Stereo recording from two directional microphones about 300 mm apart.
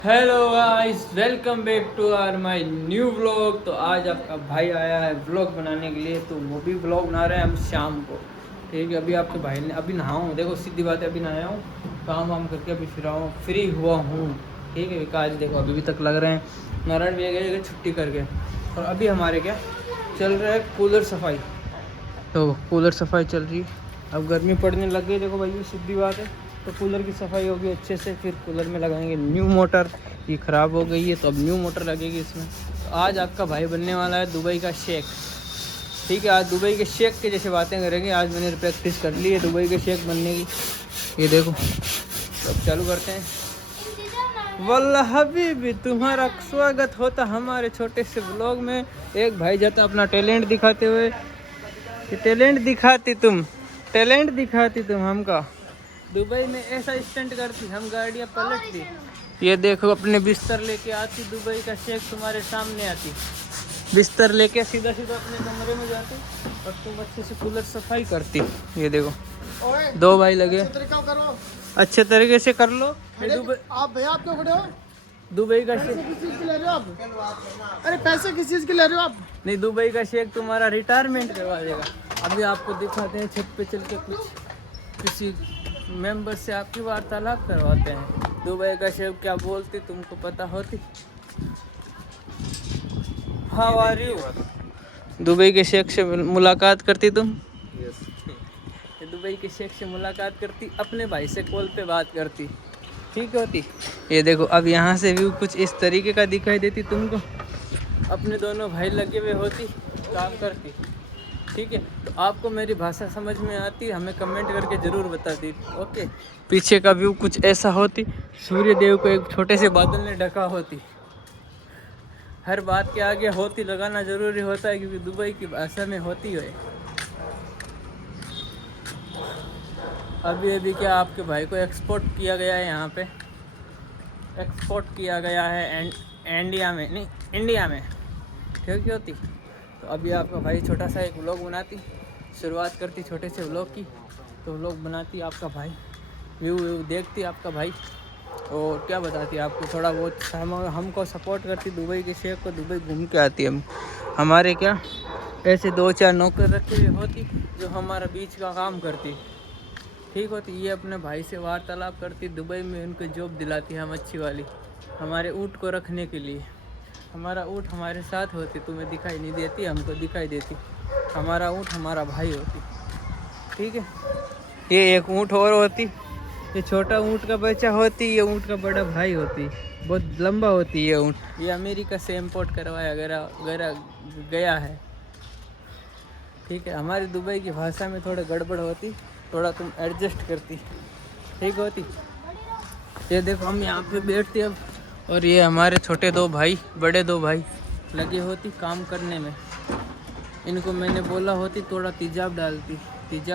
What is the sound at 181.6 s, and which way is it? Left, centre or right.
Speech, centre.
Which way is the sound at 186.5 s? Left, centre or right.
Centre.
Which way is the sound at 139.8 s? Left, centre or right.
Centre.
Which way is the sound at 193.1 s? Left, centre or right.
Centre.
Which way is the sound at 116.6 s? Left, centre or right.
Centre.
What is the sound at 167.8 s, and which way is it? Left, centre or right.
Speech, centre.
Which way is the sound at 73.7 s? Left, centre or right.
Centre.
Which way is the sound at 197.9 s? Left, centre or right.
Centre.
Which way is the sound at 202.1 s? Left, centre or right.
Centre.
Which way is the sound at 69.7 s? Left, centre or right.
Left.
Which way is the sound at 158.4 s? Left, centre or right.
Centre.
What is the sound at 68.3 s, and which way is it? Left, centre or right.
Speech, centre.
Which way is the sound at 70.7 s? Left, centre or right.
Left.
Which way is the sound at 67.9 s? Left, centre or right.
Centre.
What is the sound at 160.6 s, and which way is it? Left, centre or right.
Speech, centre.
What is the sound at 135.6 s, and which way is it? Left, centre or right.
Speech, centre.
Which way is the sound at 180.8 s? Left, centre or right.
Centre.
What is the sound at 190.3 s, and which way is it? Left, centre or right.
Speech, centre.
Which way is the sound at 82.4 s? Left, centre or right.
Centre.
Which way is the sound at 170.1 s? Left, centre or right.
Centre.